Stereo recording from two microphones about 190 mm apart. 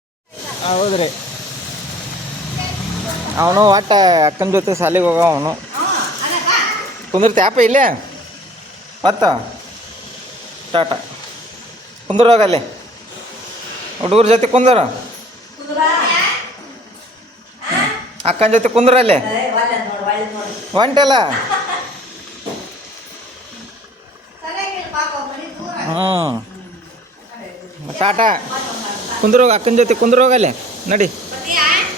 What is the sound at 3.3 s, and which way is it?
Speech, 15° right (ahead or behind).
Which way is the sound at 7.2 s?
40° right (ahead or behind).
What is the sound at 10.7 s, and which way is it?
Speech, 25° right (ahead or behind).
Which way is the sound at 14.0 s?
30° right (ahead or behind).